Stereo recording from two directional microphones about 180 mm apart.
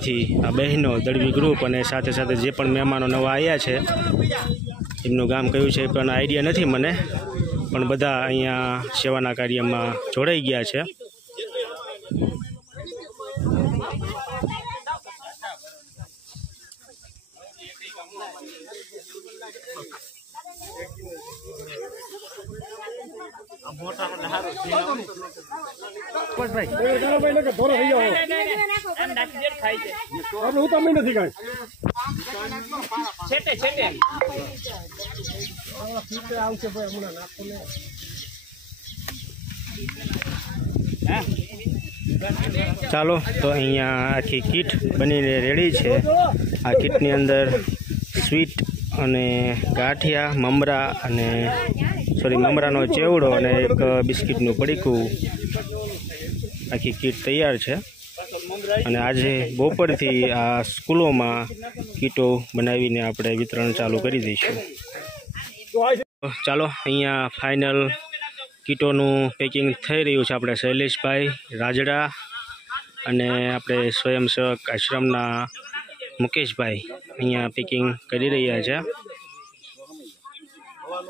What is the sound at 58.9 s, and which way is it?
Speech, 10° left (ahead or behind).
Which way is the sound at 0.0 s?
Centre (ahead or behind).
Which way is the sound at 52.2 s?
20° left (ahead or behind).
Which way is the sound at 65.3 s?
35° left (ahead or behind).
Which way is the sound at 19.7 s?
5° right (ahead or behind).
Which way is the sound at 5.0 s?
Centre (ahead or behind).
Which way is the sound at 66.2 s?
Centre (ahead or behind).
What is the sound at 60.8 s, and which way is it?
Speech, 15° left (ahead or behind).